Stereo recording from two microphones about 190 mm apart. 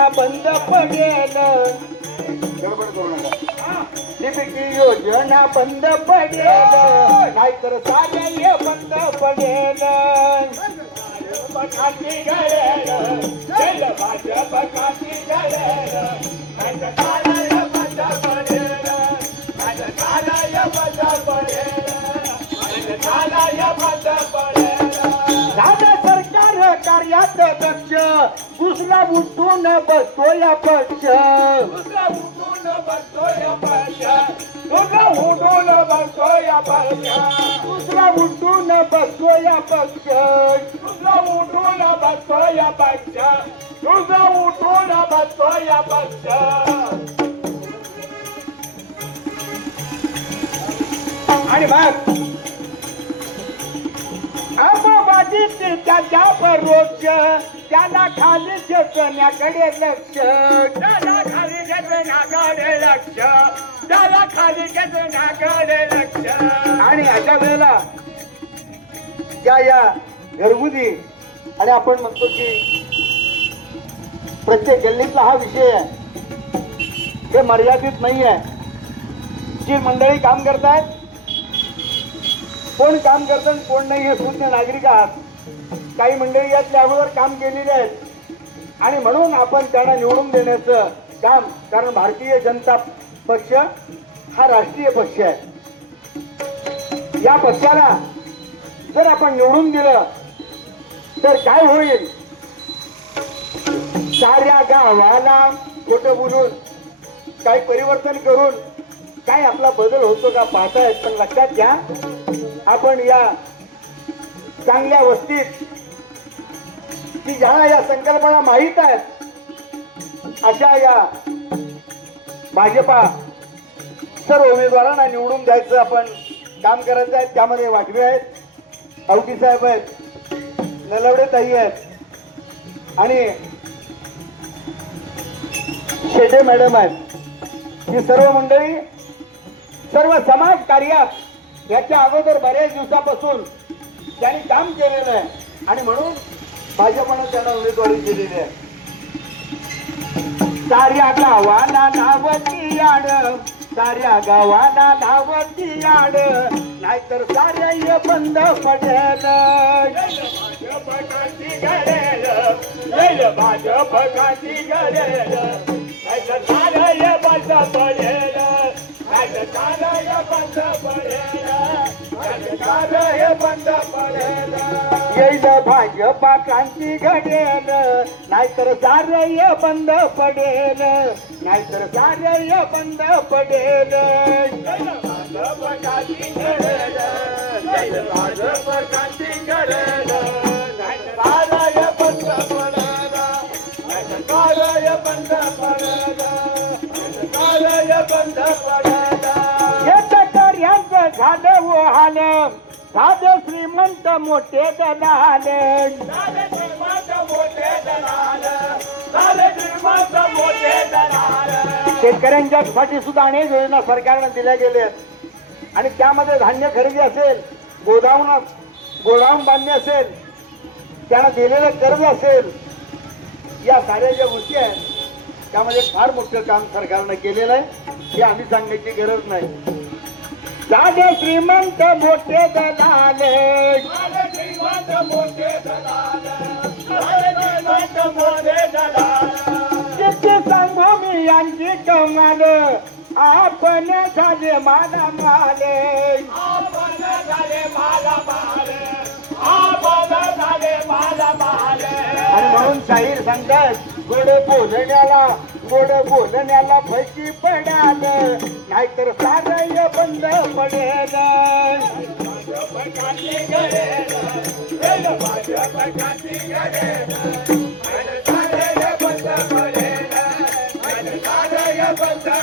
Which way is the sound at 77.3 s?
35° right (ahead or behind).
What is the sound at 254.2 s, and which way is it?
Speech, 50° right (ahead or behind).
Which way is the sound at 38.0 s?
45° right (ahead or behind).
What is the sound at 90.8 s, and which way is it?
Speech, 45° right (ahead or behind).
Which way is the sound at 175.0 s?
50° right (ahead or behind).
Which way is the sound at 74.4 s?
30° right (ahead or behind).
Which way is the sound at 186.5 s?
30° right (ahead or behind).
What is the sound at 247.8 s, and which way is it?
Music, 50° right (ahead or behind).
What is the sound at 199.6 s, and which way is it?
Music, 45° right (ahead or behind).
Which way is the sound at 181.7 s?
50° right (ahead or behind).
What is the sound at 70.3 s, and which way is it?
Speech, 40° right (ahead or behind).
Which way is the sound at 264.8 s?
40° right (ahead or behind).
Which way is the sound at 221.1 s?
50° right (ahead or behind).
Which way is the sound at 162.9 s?
45° right (ahead or behind).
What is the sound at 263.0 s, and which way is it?
Speech, 50° right (ahead or behind).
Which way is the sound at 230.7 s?
50° right (ahead or behind).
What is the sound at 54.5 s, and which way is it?
Music, 50° right (ahead or behind).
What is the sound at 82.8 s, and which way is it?
Speech, 45° right (ahead or behind).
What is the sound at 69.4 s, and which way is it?
Speech, 60° right (ahead or behind).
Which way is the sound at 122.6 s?
45° right (ahead or behind).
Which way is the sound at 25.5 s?
50° right (ahead or behind).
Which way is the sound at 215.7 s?
50° right (ahead or behind).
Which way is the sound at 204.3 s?
35° right (ahead or behind).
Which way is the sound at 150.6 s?
40° right (ahead or behind).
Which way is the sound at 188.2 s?
30° right (ahead or behind).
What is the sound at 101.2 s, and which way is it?
Speech, 45° right (ahead or behind).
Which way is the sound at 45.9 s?
55° right (ahead or behind).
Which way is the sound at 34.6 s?
50° right (ahead or behind).